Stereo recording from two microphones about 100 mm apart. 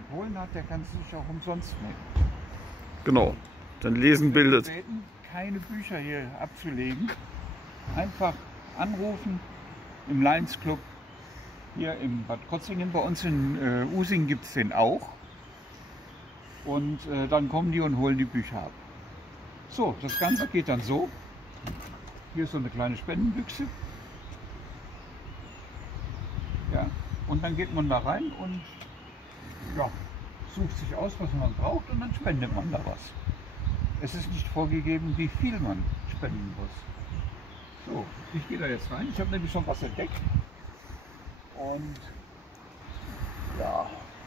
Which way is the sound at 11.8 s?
35° right (ahead or behind).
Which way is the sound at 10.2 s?
35° right (ahead or behind).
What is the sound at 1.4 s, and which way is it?
Speech, 30° right (ahead or behind).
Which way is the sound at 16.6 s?
40° right (ahead or behind).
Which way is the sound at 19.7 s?
35° right (ahead or behind).